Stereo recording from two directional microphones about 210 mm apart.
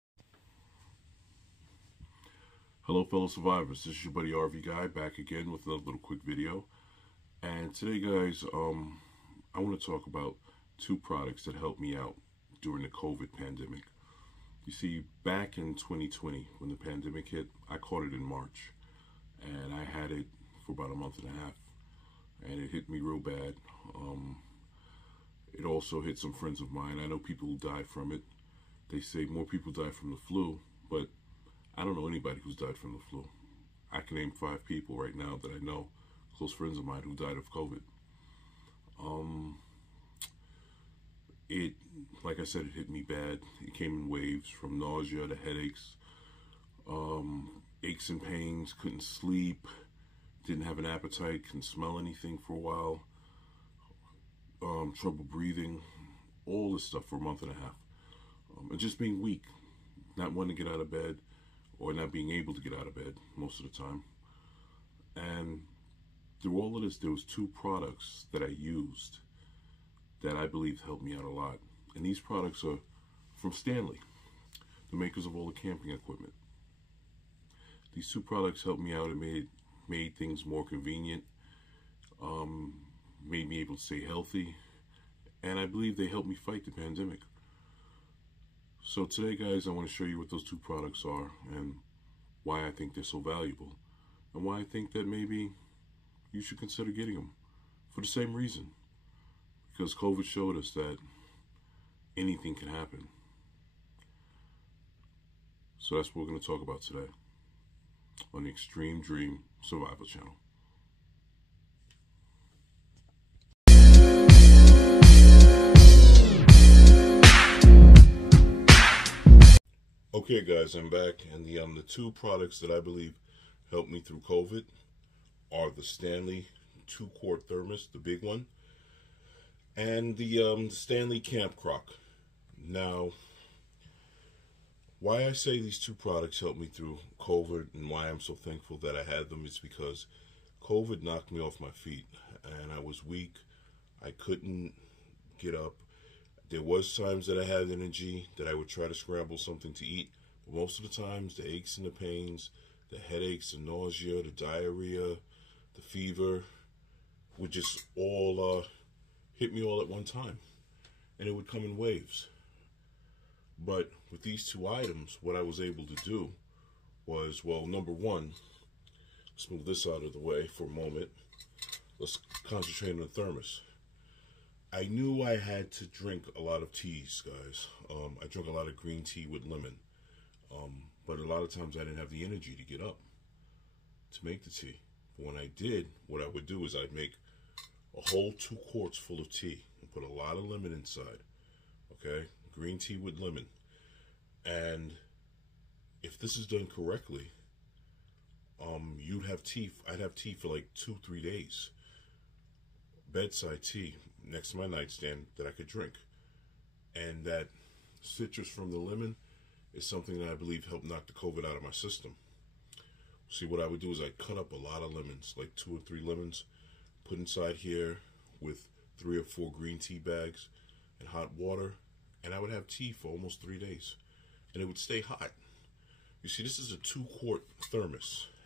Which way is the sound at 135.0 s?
35° left (ahead or behind).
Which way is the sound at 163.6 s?
45° left (ahead or behind).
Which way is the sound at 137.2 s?
30° left (ahead or behind).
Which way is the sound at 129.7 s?
35° left (ahead or behind).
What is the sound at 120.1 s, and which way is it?
Speech, 35° left (ahead or behind).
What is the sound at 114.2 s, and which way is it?
Music, centre (ahead or behind).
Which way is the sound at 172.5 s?
40° left (ahead or behind).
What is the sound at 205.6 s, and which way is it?
Speech, 40° left (ahead or behind).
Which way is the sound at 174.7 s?
40° left (ahead or behind).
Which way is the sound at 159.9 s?
40° left (ahead or behind).